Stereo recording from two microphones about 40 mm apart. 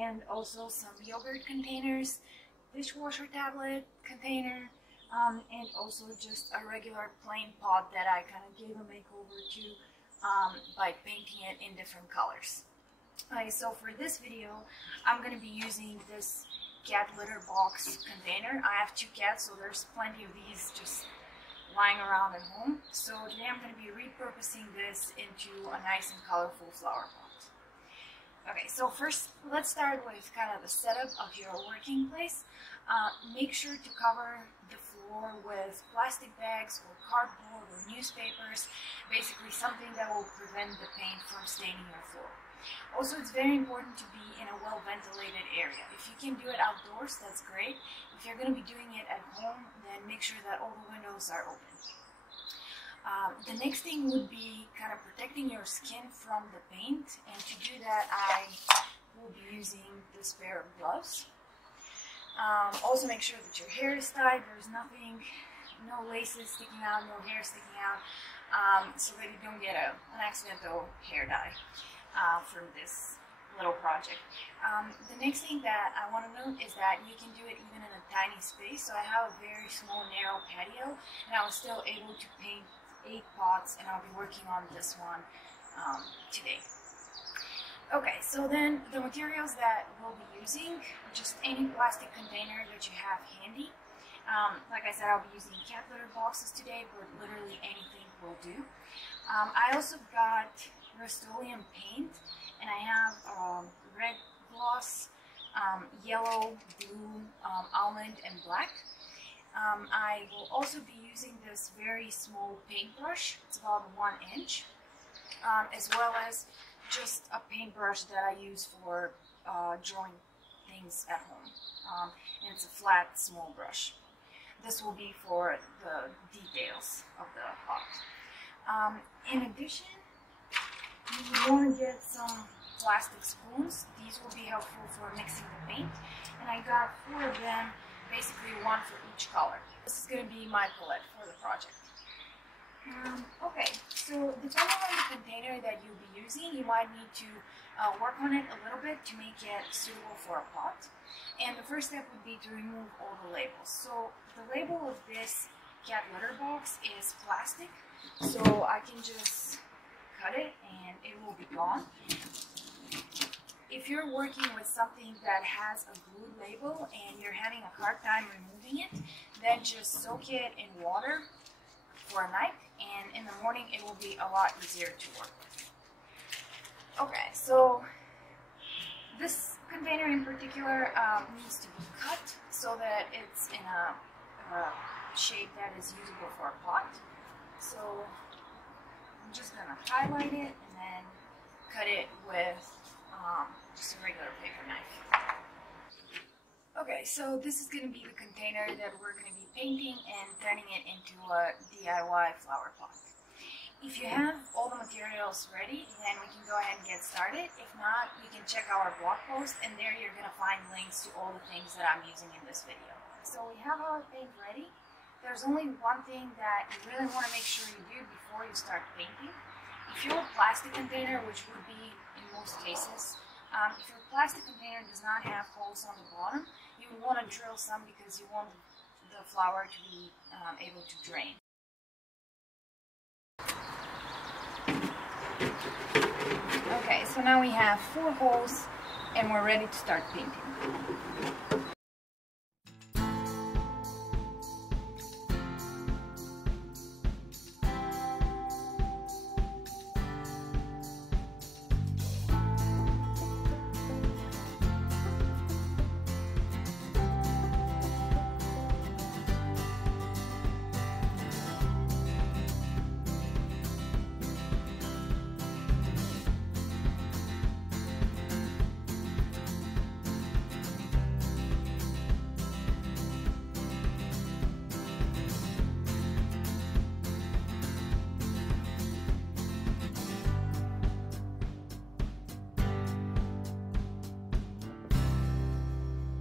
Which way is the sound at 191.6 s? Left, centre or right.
Centre.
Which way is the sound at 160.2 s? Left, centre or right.
Centre.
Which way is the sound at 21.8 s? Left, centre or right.
Centre.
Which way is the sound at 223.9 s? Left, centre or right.
Centre.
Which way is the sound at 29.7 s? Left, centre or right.
Centre.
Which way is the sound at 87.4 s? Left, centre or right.
Centre.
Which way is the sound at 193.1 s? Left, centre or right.
Centre.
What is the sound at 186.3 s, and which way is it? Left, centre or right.
A woman's voice, centre.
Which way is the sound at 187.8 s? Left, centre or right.
Centre.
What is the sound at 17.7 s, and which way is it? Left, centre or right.
A woman's voice, centre.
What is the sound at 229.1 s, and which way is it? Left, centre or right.
Speech, centre.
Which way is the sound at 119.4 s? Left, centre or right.
Centre.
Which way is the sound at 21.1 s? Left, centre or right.
Centre.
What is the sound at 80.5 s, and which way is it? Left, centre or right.
A woman's voice, centre.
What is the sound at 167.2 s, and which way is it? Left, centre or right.
A woman's voice, centre.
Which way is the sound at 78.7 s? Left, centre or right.
Centre.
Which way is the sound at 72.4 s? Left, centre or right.
Centre.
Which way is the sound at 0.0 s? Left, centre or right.
Centre.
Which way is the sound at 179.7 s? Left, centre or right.
Centre.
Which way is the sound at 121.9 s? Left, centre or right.
Centre.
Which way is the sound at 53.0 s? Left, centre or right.
Centre.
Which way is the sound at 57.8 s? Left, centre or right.
Centre.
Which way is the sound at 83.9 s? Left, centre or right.
Centre.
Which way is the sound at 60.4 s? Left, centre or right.
Centre.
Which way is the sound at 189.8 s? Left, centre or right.
Centre.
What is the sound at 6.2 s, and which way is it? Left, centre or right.
Speech, centre.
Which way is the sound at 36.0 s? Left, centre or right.
Centre.